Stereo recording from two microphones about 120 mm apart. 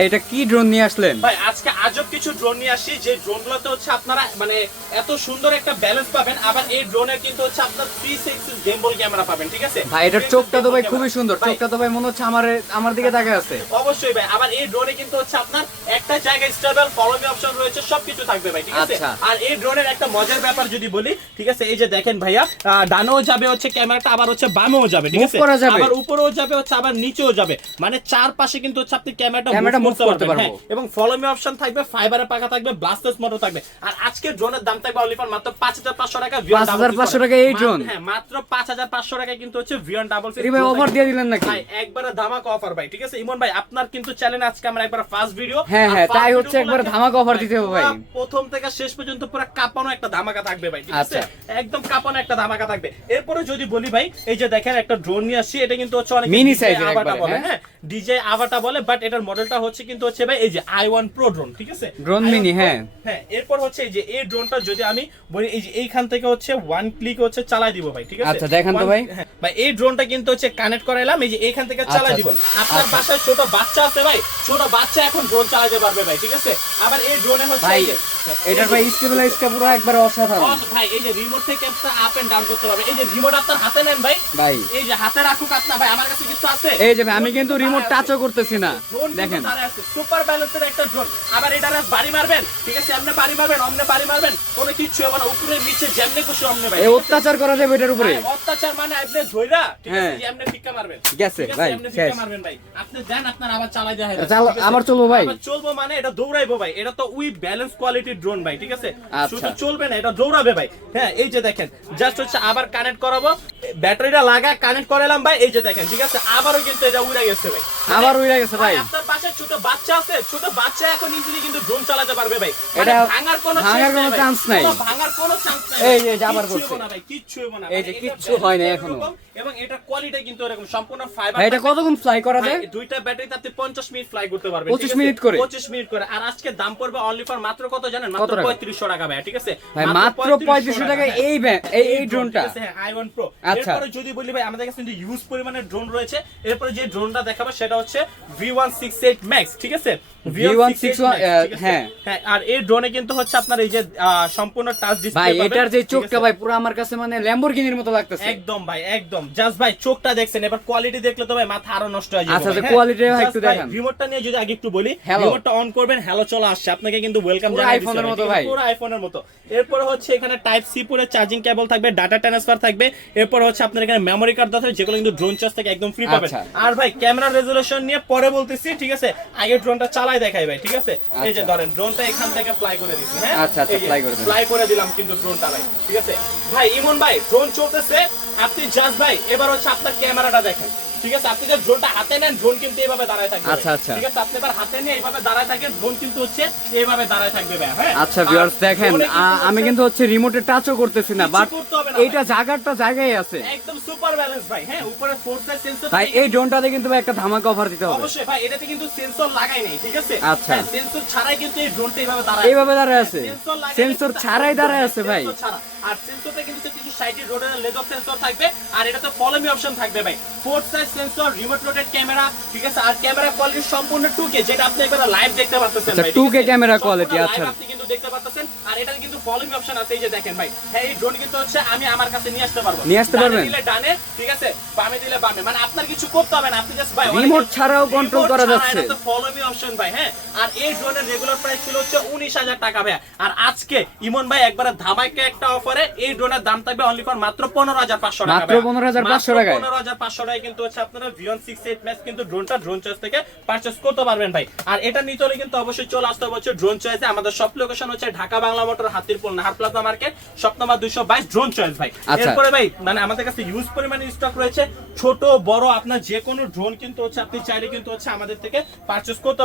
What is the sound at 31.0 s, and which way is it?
Speech, 15° right (ahead or behind).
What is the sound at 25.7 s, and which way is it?
Speech, 65° right (ahead or behind).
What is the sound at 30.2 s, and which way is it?
Speech, 50° right (ahead or behind).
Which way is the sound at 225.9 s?
5° right (ahead or behind).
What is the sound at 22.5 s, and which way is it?
Speech, 20° right (ahead or behind).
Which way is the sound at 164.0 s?
50° right (ahead or behind).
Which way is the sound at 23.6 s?
65° right (ahead or behind).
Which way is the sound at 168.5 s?
45° right (ahead or behind).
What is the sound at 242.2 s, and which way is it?
Speech, 10° left (ahead or behind).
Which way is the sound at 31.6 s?
35° right (ahead or behind).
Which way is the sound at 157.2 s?
Centre (ahead or behind).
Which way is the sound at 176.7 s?
15° right (ahead or behind).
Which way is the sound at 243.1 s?
15° right (ahead or behind).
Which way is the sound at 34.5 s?
10° right (ahead or behind).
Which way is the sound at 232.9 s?
15° right (ahead or behind).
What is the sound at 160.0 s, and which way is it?
Speech, centre (ahead or behind).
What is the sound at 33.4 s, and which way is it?
Speech, 40° right (ahead or behind).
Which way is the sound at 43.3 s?
Centre (ahead or behind).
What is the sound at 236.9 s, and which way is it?
Speech, 10° right (ahead or behind).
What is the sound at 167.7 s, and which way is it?
Speech, 5° right (ahead or behind).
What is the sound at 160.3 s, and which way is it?
Speech, 20° right (ahead or behind).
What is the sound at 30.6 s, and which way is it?
Speech, 30° right (ahead or behind).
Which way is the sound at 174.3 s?
90° right.